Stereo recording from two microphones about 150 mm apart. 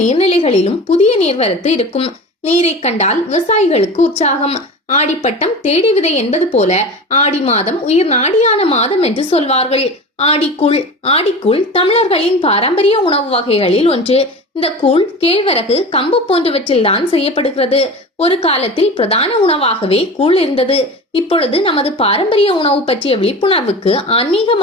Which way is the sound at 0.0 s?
45° left (ahead or behind).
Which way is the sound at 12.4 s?
40° left (ahead or behind).